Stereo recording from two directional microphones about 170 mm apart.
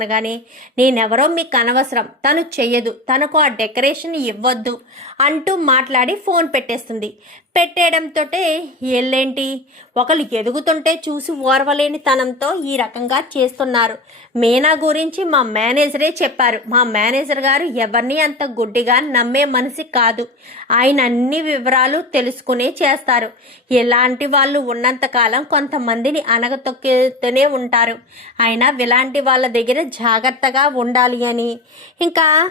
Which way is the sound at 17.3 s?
40° right (ahead or behind).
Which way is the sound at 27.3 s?
60° right (ahead or behind).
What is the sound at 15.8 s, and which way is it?
Speech, 65° right (ahead or behind).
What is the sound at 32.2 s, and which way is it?
A woman's voice, 45° right (ahead or behind).